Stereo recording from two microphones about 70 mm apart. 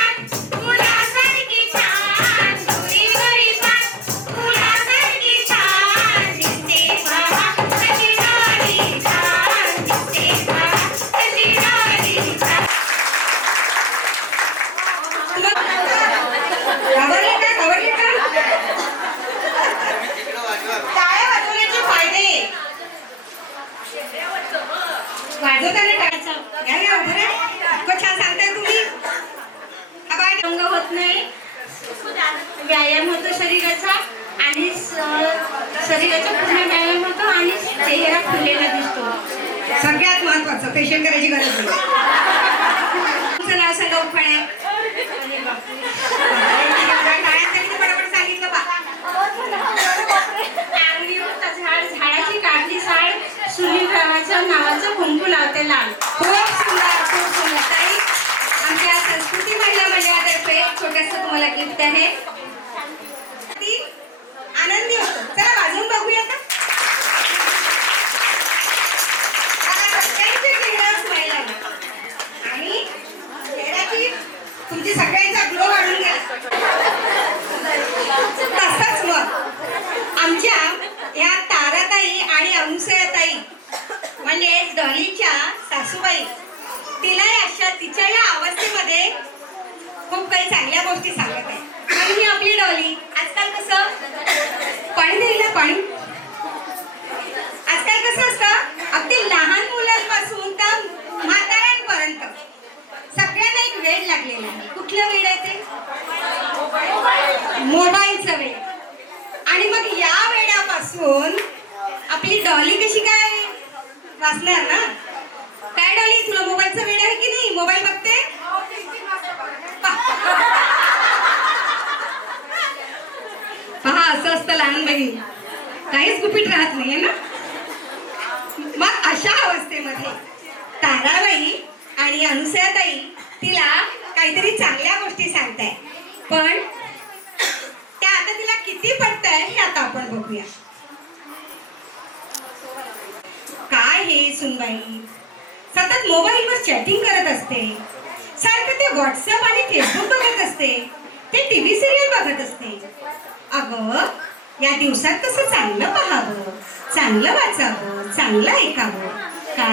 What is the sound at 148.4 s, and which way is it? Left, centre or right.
A woman's voice, right.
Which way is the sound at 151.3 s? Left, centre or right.
Right.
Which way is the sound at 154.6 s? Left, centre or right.
Right.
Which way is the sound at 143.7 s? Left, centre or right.
Right.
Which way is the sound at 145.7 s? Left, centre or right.
Right.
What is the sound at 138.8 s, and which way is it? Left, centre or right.
A woman's voice, right.